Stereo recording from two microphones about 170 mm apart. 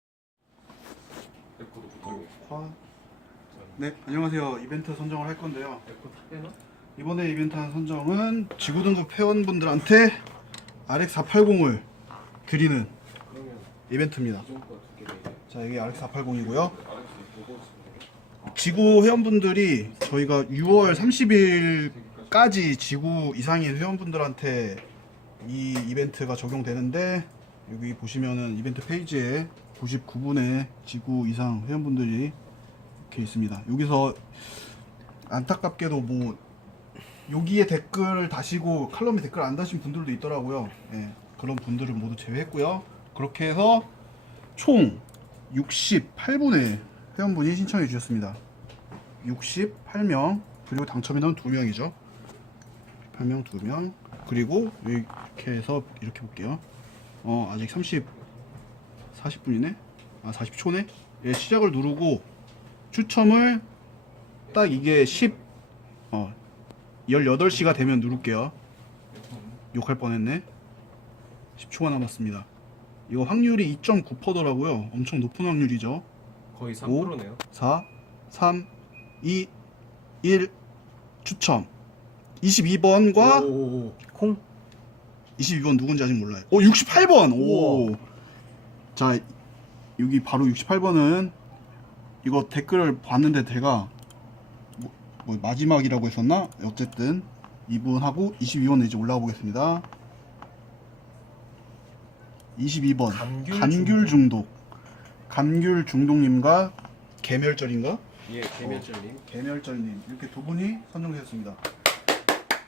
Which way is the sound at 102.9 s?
25° left (ahead or behind).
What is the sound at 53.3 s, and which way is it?
Speech, 70° left (ahead or behind).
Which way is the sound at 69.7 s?
45° left (ahead or behind).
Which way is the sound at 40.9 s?
45° left (ahead or behind).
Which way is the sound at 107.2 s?
60° left (ahead or behind).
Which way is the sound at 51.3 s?
60° left (ahead or behind).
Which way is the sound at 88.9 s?
20° left (ahead or behind).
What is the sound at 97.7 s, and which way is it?
Speech, 15° left (ahead or behind).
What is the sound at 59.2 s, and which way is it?
Speech, 55° left (ahead or behind).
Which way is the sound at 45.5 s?
30° left (ahead or behind).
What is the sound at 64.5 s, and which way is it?
Speech, 45° left (ahead or behind).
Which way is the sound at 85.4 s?
55° left (ahead or behind).